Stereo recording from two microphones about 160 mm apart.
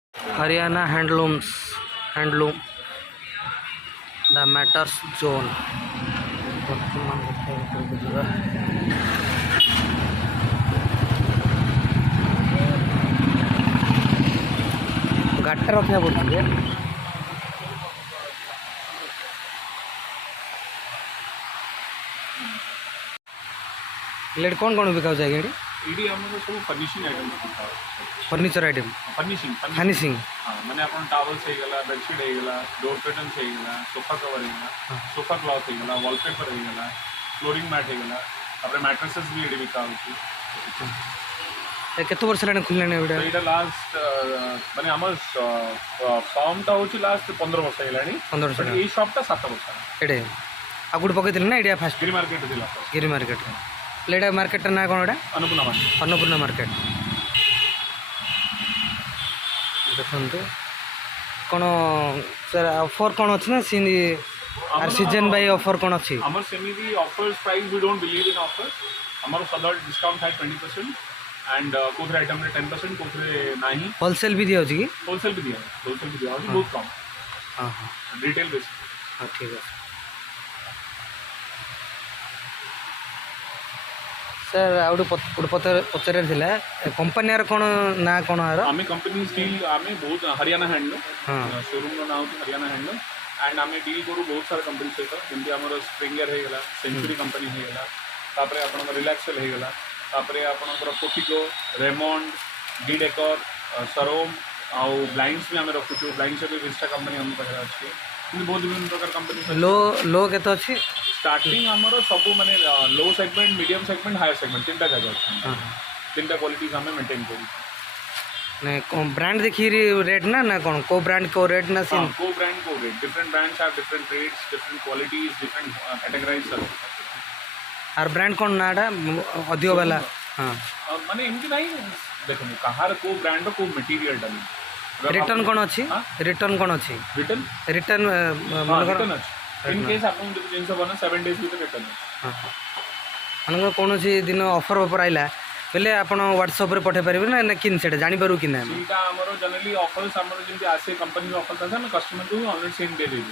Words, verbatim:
Haryana Handlooms, Handloom, the Matters Zone. Gutter रखने बोलते late कौन कौन बिका जाएगा इडी हमको सब furnishing item furniture item furnishing furnishing माने अपन टॉवल्स हे गला बेडशीट हे गला डोर कर्टन्स हे गला सोफा कवर हे गला सोफा क्लॉथ हे गला वॉलपेपर हे गला फ्लोरिंग मैट हे गला अपने मैट्रेसेस भी इडी बिका होची ए केतो वर्ष लाने खुलने एवडा एटा लास्ट माने हमर फॉर्म टा होची लास्ट पंद्रह वर्ष हेलानी पंद्रह वर्ष ए शॉप टा सात वर्ष एडे आगुड पकेतिल ना एडिया फास्ट गिरी मार्केट दिला गिरी मार्केट लेडा मार्केट ना कौन अन्नपूर्णा मार्केट अन्नपूर्णा मार्केट देखते कौन सर ऑफर कौन अच्छी ना C R season by offer कौन अच्छी हमर semi offers price we don't believe in offers हमर सदर डिस्काउंट है ट्वेंटी परसेंट एंड कोथरे आइटम रे टेन परसेंट कोथरे नाही होलसेल भी दिया होची की होलसेल भी दिया होलसेल भी दिया होची बहुत कम हां हां रिटेल बेस हां ठीक है सर आउट पचार कंपनी कौन ना कौन आम कंपनी स्टील आम बहुत हरियाणा हैंडलूम शोरूम ना हरियाणा हैंडलूम एंड आम डील करूँ बहुत सारा कंपनी सहित जमी आम स्प्रिंगर होगा सेंचुरी कंपनी होगा तापर आप रिलैक्सेल होगा तापर आपंकर पोटिको रेमंड डी डेकर सरोम आउ ब्लाइंड्स भी आम रखुचु ब्लाइंड्स भी विस्टा कंपनी आम पाखे अच्छी बहुत विभिन्न प्रकार कंपनी लो लो के अच्छी स्टार्टिंग आमर सब माने low segment medium segment higher segment तीन जगह अच्छा तीन क्वालिटीज आम मेंटेन करी कौन ब्रांड देखिए रेट ना ना कौन को ब्रांड को रेट ना सीन को ब्रांड को rate different brands have different rates different qualities different categorise sir our brand कौन नाडा ऑडियो वाला हां माने एमती नहीं देखो कहार को ब्रांड को मटेरियल डाली रिटर्न कौन अच्छी रिटर्न कौन अच्छी रिटर्न रिटर्न मन इन केस आपन जिंस बना सेवन डेज भीतर रिटर्न मन कौन दिन ऑफर ऑफर आइला बेले आप व्हाट्सएप रे पठे पारे ना किन सेटा जानि पारू कि ना सेटा हमरो जनरली ऑफर्स हमरो जिंती आसे कंपनी ऑफर था ना कस्टमर को ऑनलाइन सेम दे दे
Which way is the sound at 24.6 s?
5° left (ahead or behind).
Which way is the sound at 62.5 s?
15° right (ahead or behind).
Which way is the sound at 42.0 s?
Centre (ahead or behind).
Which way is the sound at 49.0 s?
25° right (ahead or behind).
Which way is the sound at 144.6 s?
15° left (ahead or behind).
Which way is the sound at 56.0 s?
15° left (ahead or behind).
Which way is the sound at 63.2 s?
Centre (ahead or behind).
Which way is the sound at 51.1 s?
Centre (ahead or behind).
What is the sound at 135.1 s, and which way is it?
Speech, 5° right (ahead or behind).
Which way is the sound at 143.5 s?
10° left (ahead or behind).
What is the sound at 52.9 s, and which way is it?
Speech, centre (ahead or behind).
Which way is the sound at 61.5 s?
15° left (ahead or behind).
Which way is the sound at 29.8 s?
5° right (ahead or behind).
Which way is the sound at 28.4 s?
Centre (ahead or behind).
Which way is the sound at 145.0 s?
5° right (ahead or behind).